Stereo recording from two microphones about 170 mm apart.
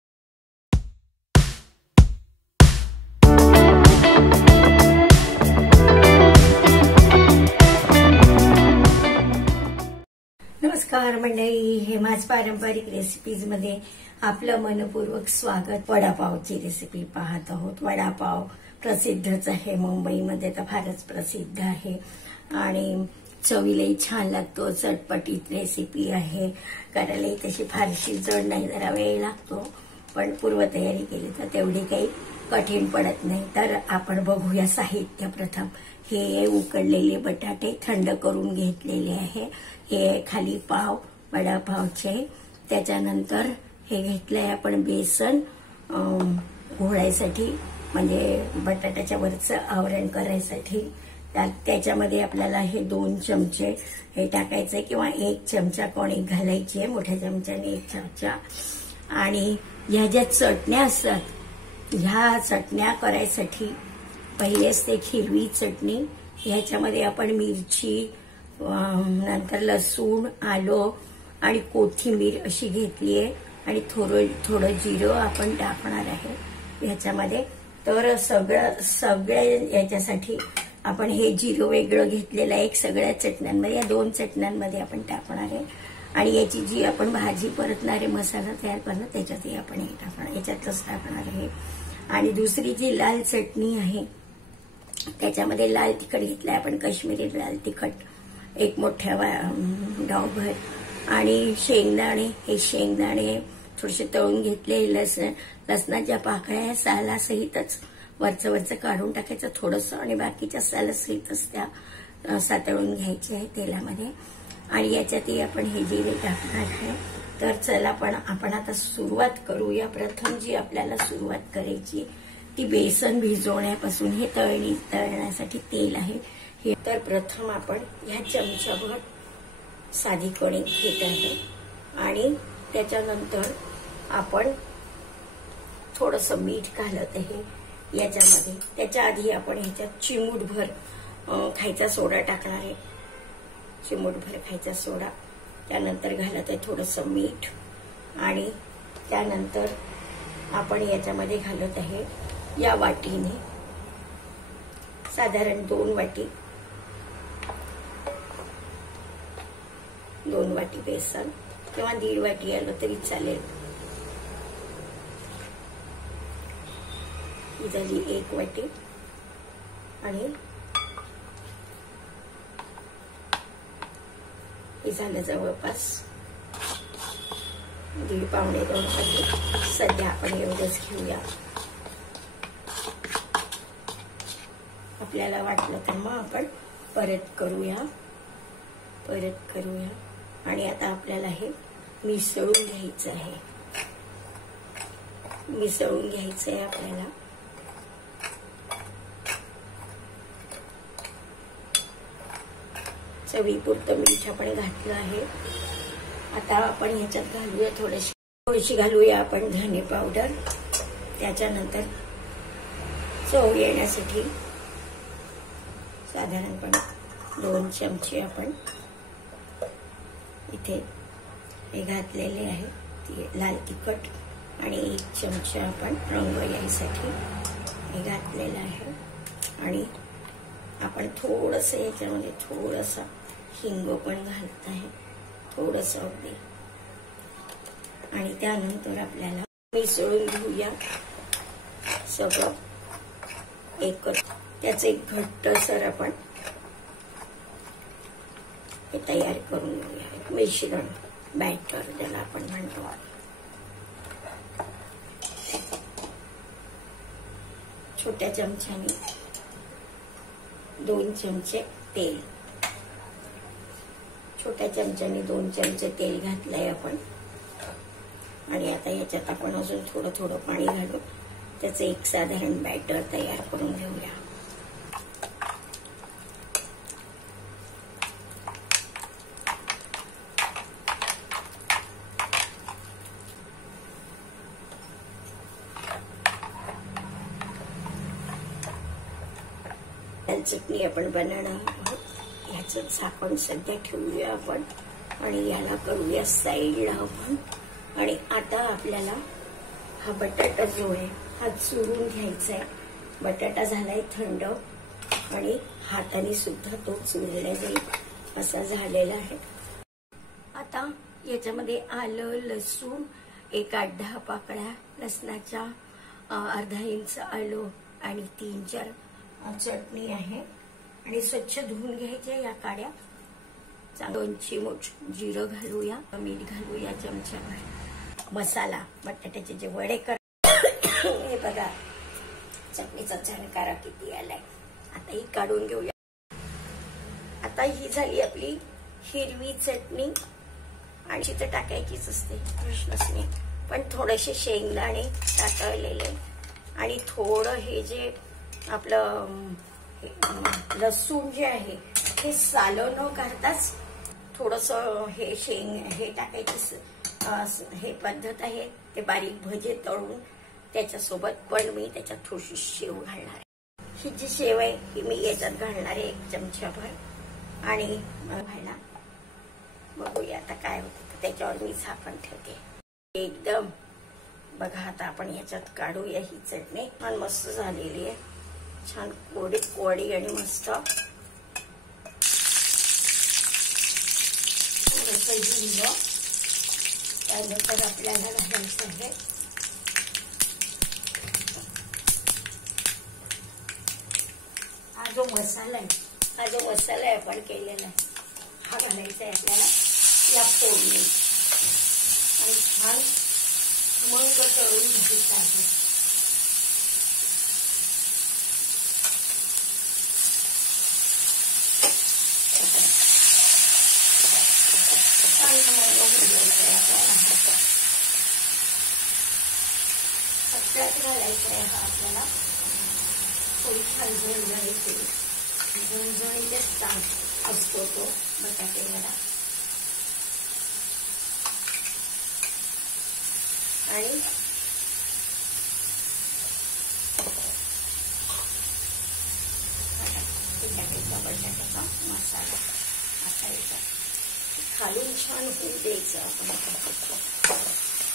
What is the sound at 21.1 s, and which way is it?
A woman's voice, 20° right (ahead or behind).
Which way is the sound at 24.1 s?
20° right (ahead or behind).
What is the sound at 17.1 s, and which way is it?
A woman's voice, 15° right (ahead or behind).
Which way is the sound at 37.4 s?
15° right (ahead or behind).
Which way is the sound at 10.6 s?
15° right (ahead or behind).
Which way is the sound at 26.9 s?
10° right (ahead or behind).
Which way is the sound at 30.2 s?
10° right (ahead or behind).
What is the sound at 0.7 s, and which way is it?
Music, centre (ahead or behind).